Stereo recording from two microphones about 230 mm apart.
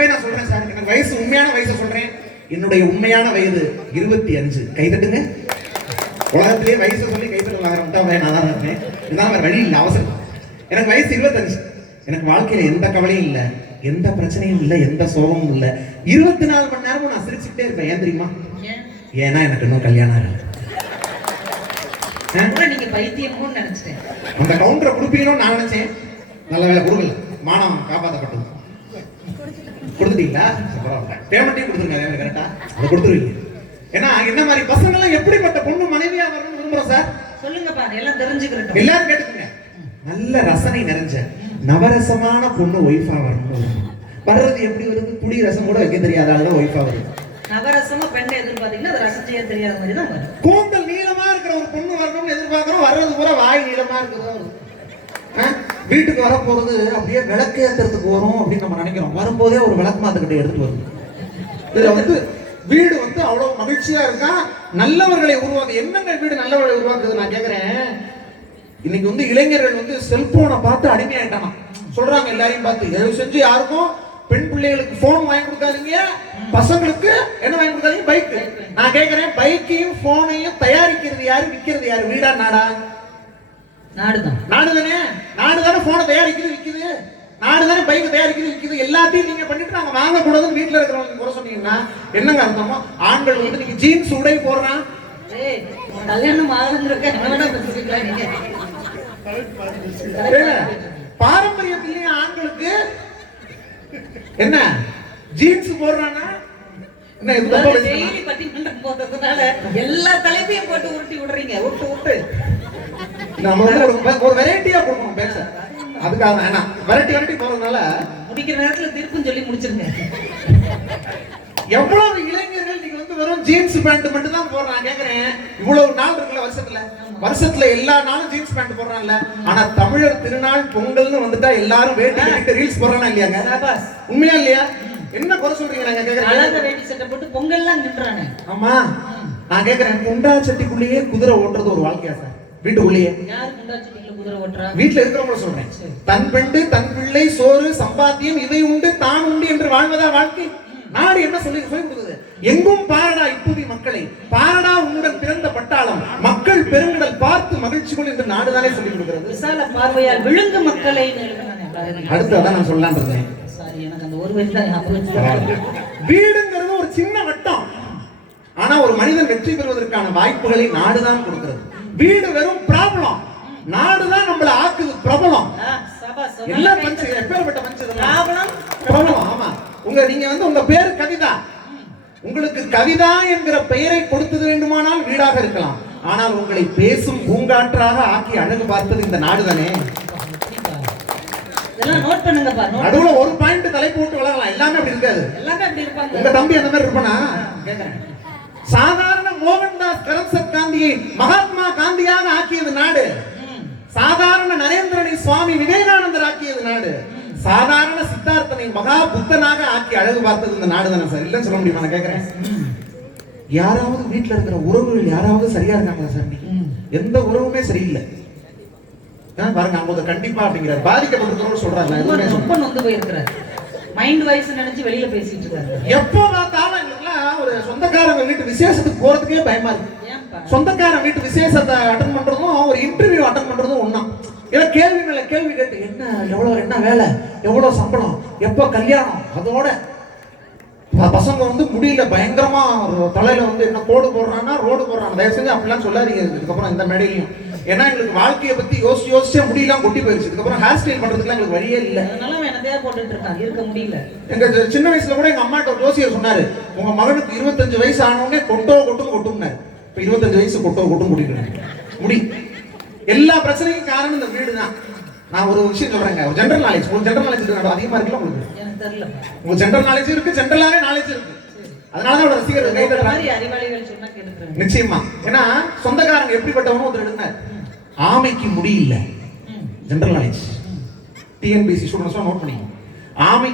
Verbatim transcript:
நான் சொல்றேன் சார், எனக்கு வயசு உண்மையான வயசு சொல்றேன். என்னுடைய உண்மையான வயது இருபத்தி அஞ்சு. கைதட்டுங்க. உலகத்திலேயே வயசை சொல்லி கைதட்டல் ஆரம்பிட்டா நான் தான் இருப்பேன். இதுதான் வேற வழி இல்லை, அவசரம். எனக்கு வயசு இருபத்தஞ்சு. எனக்கு வாழ்க்கையில எந்த கவலையும் இல்லை, எந்த பிரச்சனையும் இல்லை, எந்த சோகமும் இல்லை. இருபத்தி நாலு மணி நேரமும் நான் சிரிச்சுக்கிட்டே இருப்பேன். ஏன் தெரியுமா? ஏன்னா எனக்கு இன்னும் கல்யாணம் ஆகல. நீங்க பைத்தியமோன்னு நினைச்சேன். அந்த கவுண்டரை கொடுப்பீங்கன்னு நான் நினைச்சேன். நல்ல வேலை கொடுக்கல, மானம் காப்பாற்றப்பட்டது. கொடுத்துட்டீங்களா? பேமெண்ட்டையும் கொடுத்துருங்க கரெக்டா, அதை கொடுத்துருவீங்க. ஏன்னா என்ன மாதிரி பசங்க எல்லாம் எப்படிப்பட்ட பொண்ணு மனைவியா வரணும்னு விரும்புறோம் சார். சொல்லுங்கப்பா, எல்லாம் தெரிஞ்சுக்கிறோம். எல்லாரும் கேட்டுக்கோங்க. நல்ல ரசனை நிறைஞ்ச நவரசமான பொண்ணு ஒய்ஃபா வரணும். வர்றது எப்படி வருது? புளி ரசம் கூட வைக்க தெரியாத ஆள் ஒய்ஃபா வருது. நவரசமா பெண்ணை எதிர்பார்த்தீங்கன்னா அது ரசத்தையே தெரியாத மாதிரி தான் வரும். கூந்தல் நீளமா இருக்கிற ஒரு பொண்ணு வரணும்னு எதிர்பார்க்கிறோம். வர்றது பூரா வாய் நீளமா இருக்குதா வருது. வீட்டுக்கு வர போறது அப்படியே விளக்கு ஏத்துறதுக்கு வரும் அப்படின்னு நம்ம நினைக்கிறோம். வரும்போதே ஒரு விளக்கு மாத்துக்கிட்ட எடுத்துட்டு வருது. இதுல வந்து வீடு வந்து அவ்வளவு மகிழ்ச்சியா இருக்கா. நல்லவர்களை உருவாக்கு. என்னங்க வீடு நல்லவர்களை உருவாக்குறது? நான் கேட்கிறேன். இன்னைக்கு வந்து இளைஞர்கள் வந்து செல்போனை பார்த்து அடிமையாயிட்டானா சொல்றாங்க. எல்லாரையும் பார்த்து எது செஞ்சு யாருக்கும் பெண் பிள்ளைகளுக்கு போன் வாங்கி கொடுக்காதீங்க, பசங்களுக்கு என்ன வாங்கி கொடுக்காதீங்க, பைக். நான் கேட்கிறேன், பைக்கையும் போனையும் தயாரிக்கிறது யாரு, விற்கிறது யாரு? வீடா நாடா? நாடுதான். நாடுதானே. நாடுதானே போனை தயாரிக்குது விற்குது. நாடுதானே பைக் தயாரிக்குது விற்குது. எல்லாத்தையும் நீங்க பண்ணிட்டு நாங்க வாங்க கூடாதுன்னு வீட்டுல இருக்கிறவங்க குறை சொன்னீங்கன்னா என்னங்க அர்த்தமோ? ஆண்கள் வந்து நீங்க ஜீன்ஸ் உடை போடுறான். கல்யாணம் பாரம்பரியத்திலேயே ஆண்களுக்கு என்ன ஜீன்ஸ் போடுறானா? எல்லா தலைப்பையும் போட்டு உருட்டி விடுறீங்க. விட்டு விட்டு நம்ம ஒரு வெரைட்டியா போடணும் பேச. அதுக்காக என்ன வெரைட்டி வெரைட்டி போறதுனால முடிக்கிற நேரத்துல திருப்பும் சொல்லி முடிச்சிருங்க. எவ்வளவு இளைஞர்கள் நீங்க வந்து வெறும் ஜீன்ஸ் பேண்ட் மட்டும் தான் போடுறாங்க. கேக்குறேன், இவ்வளவு நாள் இருக்குல்ல வருஷத்துல, வருஷத்துல எல்லா நாளும் ஜீன்ஸ் பேண்ட் போடுறாங்கல்ல. ஆனா தமிழர் திருநாள் பொங்கல்னு வந்துட்டா எல்லாரும் வேட்டி கட்டிட்டு ரீல்ஸ் போடுறானா இல்லையாங்க? உண்மையா இல்லையா? என்ன குறை சொல்றீங்க? நாங்க கேக்குறேன். அழகா வேட்டி சட்டை போட்டு பொங்கல்லாம் கிட்டுறானே. ஆமா, நான் கேக்குறேன், குண்டா சட்டிக்குள்ளேயே குதிரை ஓட்டுறது ஒரு வாழ்க்கையா சார்? வீட்டுக்குள்ளேயே யார் குண்டா சட்டிக்குள்ள குதிரை ஓட்டுறா? வீட்டுல இருக்கிறவங்கள சொல்றேன். தன் பெண்டு தன் பிள்ளை சோறு சம்பாத்தியம் இவை உண்டு தான் உண்டு என்று வாழ்வதா வாழ்க்கை? நாடு என்ன சொல்லி சொல்லி கொடுக்குது? எங்கும் பாரடா இப்புவி மக்களை, பாரடா உன்னுடன் பிறந்த பட்டாளம், மக்கள் பெருங்கடல் பார்த்து மகிழ்ச்சி கொள் என்று நாடுதானே சொல்லி கொடுக்கிறது. விசால பார்வையால் விழுங்கு மக்களை. அடுத்ததான் நான் சொல்லலான் இருந்தேன். சாரி, எனக்கு அந்த ஒரு வயசு தான். வீடுங்கிறது ஒரு சின்ன வட்டம். ஆனா ஒரு மனிதன் வெற்றி பெறுவதற்கான வாய்ப்புகளை நாடுதான் கொடுக்கிறது. வீடு வெறும் ப்ராப்ளம், நாடுதான் நம்மள ஆக்குது பிரபலம். எல்லா பஞ்சு எப்பேற்பட்ட பஞ்சு ப்ராப்ளம் பிரபலம். ஆமா, உங்க நீங்க வந்து உங்க பேரு கவிதா. உங்களுக்கு கவிதா என்கிற பெயரை கொடுத்தது வேண்டுமானால் வீடாக இருக்கலாம். ஆனால் உங்களை பேசும் பூங்காற்றாக ஆக்கி அழகு பார்ப்பது இந்த நாடு தானே. இதெல்லாம் நோட் பண்ணுங்கப்பா. நடுவுல ஒரு பாயிண்ட் தலை போட்டு வளரலாம். எல்லாமே அப்படி இருக்காது. எல்லாமே அப்படி இருப்பாங்க. உங்க தம்பி அந்த மாதிரி இருப்பானா கேக்குறேன். சாதாரண மோகன்தாஸ் கரம்சத் காந்தியை மகாத்மா காந்தியாக ஆக்கியது நாடு. சாதாரண நரேந்திரனை சுவாமி விவேகானந்தர் ஆக்கியது நாடு. சாதாரண சித்தார்த்தனை மகா புத்தனாக ஆக்கி அழகு பார்த்தது இந்த நாடு தானே சார்? இல்லன்னு சொல்ல முடியுமா? நான் கேட்கிறேன், யாராவது வீட்டுல இருக்கிற உறவுகள் யாராவது சரியா இருக்காங்களா சார்? எந்த உறவுமே சரியில்லை பாருங்க. அவங்க கண்டிப்பா அப்படிங்கிறார், பாதிக்கப்பட்டிருக்கிறோம் சொல்றாங்க. மைண்ட் வைஸ் நினைச்சு வெளியில பேசிட்டு இருக்காரு. எப்போ பார்த்தாலும் எங்களுக்குலாம் ஒரு சொந்தக்காரங்க வீட்டு விசேஷத்துக்கு போறதுக்கே பயமா இருக்கு. சொந்தக்காரன் வீட்டு விசேஷத்தை அட்டன் பண்றதும் ஒரு இன்டர்வியூ அட்டன் பண்றதும் ஒண்ணா. ஏன்னா கேள்வி மேல கேள்வி கேட்டு என்ன எவ்வளவு என்ன வேலை, எவ்வளவு சம்பளம், எப்ப கல்யாணம், அதோட பசங்க வந்து முடியல பயங்கரமா தலையில வந்து என்ன கோடு போடுறான்னா ரோடு போடுறாங்க. தயவு செஞ்சு அப்படிலாம் சொல்லாதீங்க இதுக்கப்புறம் இந்த மேடையிலையும். ஏன்னா எங்களுக்கு வாழ்க்கையை பத்தி யோசிச்சு யோசிச்சே முடியலாம் கொட்டி போயிருச்சு. இதுக்கப்புறம் ஹேர் ஸ்டைல் பண்றதுக்குலாம் எங்களுக்கு வழியே இல்லை. போட்டுட்டு இருக்காங்க, இருக்க முடியல. எங்க சின்ன வயசுல கூட எங்க அம்மாட்ட ஒரு ஜோசியர் சொன்னாரு, உங்க மகனுக்கு இருபத்தஞ்சு வயசு ஆனோடனே கொட்டோ கொட்டும் கொட்டும்னாரு. இப்ப இருபத்தஞ்சு வயசு கொட்டோ கொட்டும் கூட்டிட்டு முடி. எல்லா பிரச்சனைக்கும் காரணம் இந்த வீடு தான். நான் ஒரு விஷயம் சொல்றேங்க, ஒரு ஜெனரல் நாலேஜ். உங்களுக்கு ஜெனரல் நாலேஜ் இருக்கு அதிகமா இருக்குல்ல? உங்களுக்கு எனக்கு தெரியல. உங்களுக்கு ஜெனரல் நாலேஜ் இருக்கு, ஜெனரலாவே நாலேஜ் இருக்கு. அதனாலதான் ஒரு ரசிகர்கள் கை தட்டுறாங்க. அறிவாளிகள் சொன்னா கேட்கறேன். நிச்சயமா. ஏன்னா சொந்தக்காரங்க எப்படிப்பட்டவனும் ஒருத்தர் எடுத்தார். ஆமைக்கு முடி இல்ல. General knowledge TNPSC students note பண்ணி. ஆமை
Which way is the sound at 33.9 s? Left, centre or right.
Right.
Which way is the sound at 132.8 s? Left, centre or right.
Right.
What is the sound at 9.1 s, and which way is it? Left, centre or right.
Speech, right.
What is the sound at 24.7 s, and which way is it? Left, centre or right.
A man's voice, right.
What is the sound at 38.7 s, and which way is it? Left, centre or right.
A man's voice, right.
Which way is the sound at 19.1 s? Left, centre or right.
Right.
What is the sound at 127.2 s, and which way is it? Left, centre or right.
A man's voice, right.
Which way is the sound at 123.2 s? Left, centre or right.
Right.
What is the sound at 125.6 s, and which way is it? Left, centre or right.
A man's voice, right.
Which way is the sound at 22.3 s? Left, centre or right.
Right.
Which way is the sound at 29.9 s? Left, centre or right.
Right.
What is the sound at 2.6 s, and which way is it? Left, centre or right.
Speech, right.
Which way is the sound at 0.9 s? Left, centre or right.
Right.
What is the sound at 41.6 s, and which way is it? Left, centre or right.
A man's voice, right.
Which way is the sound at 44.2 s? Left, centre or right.
Right.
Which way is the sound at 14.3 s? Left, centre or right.
Right.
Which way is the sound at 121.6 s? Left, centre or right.
Right.